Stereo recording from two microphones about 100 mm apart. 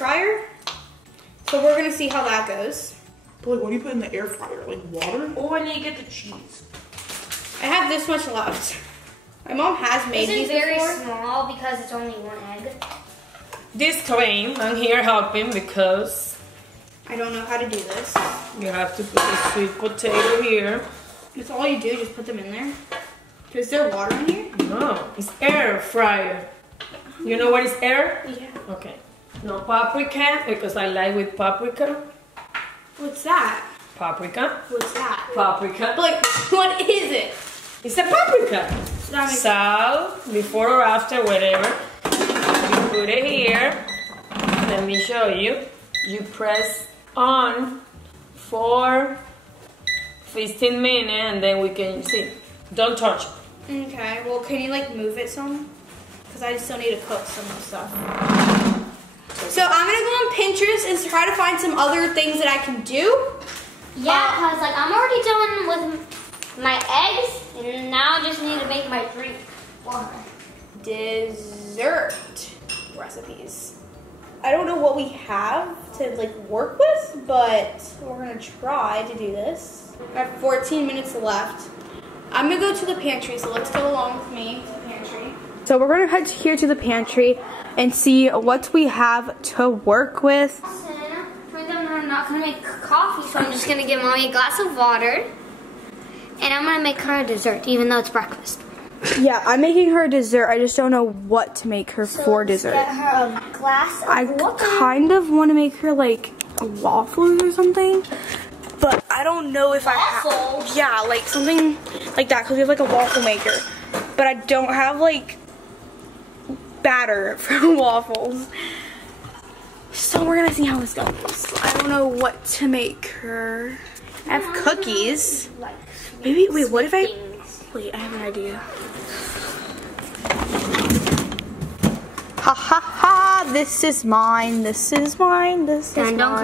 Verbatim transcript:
fryer. So we're gonna see how that goes. But like, what do you put in the air fryer? Like water? Oh, I need to get the cheese. I have this much left. My mom has made these before. This is very small because it's only one egg. Disclaim, I'm here helping because I don't know how to do this. You have to put the sweet potato here. That's all you do, just put them in there. Is there water in here? No, it's air fryer. You know what is air? Yeah. Okay. No paprika, because I like with paprika. What's that? Paprika. What's that? Paprika. Like, what is it? It's a paprika. Salt, before or after, whatever. You put it here. Let me show you. You press on for fifteen minutes and then we can see. Don't touch it. Okay, well, can you like move it some? Because I still need to cook some stuff. So I'm gonna go on Pinterest and try to find some other things that I can do. Yeah, because uh, like I'm already done with my eggs and now I just need to make my drink for her. Dessert recipes. I don't know what we have to like work with, but we're gonna try to do this. I have fourteen minutes left. I'm gonna go to the pantry, so let's go along with me to the pantry. So we're gonna head here to the pantry and see what we have to work with. For them, I'm not gonna make coffee, so I'm just gonna give Mommy a glass of water. And I'm gonna make her a dessert, even though it's breakfast. Yeah, I'm making her a dessert. I just don't know what to make her so for dessert. Get her a glass of I water. kind of want to make her like waffles or something, but I don't know if waffles? I have. Yeah, like something like that, because we have like a waffle maker, but I don't have like batter for waffles. So we're gonna see how this goes. I don't know what to make her. I have cookies. Maybe wait. What if I? Wait, I have an idea. Ha ha ha! This is mine. This is mine. This is mine.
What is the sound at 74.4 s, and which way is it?
A woman's voice, centre (ahead or behind).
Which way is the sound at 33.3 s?
5° right (ahead or behind).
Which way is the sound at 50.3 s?
Centre (ahead or behind).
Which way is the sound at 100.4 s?
15° left (ahead or behind).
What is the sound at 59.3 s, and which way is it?
A woman's voice, 5° right (ahead or behind).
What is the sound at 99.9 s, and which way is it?
A woman's voice, 10° right (ahead or behind).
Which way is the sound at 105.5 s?
15° right (ahead or behind).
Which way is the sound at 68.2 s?
15° left (ahead or behind).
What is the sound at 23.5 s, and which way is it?
A woman's voice, 5° right (ahead or behind).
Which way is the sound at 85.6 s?
15° left (ahead or behind).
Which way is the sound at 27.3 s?
Centre (ahead or behind).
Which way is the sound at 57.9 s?
15° right (ahead or behind).